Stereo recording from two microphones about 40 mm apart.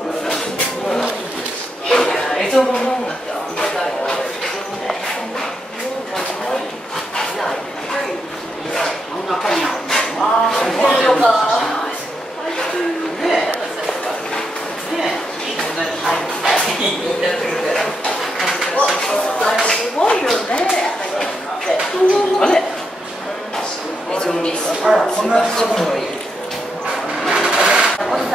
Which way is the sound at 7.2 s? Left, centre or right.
Centre.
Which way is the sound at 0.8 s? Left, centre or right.
Centre.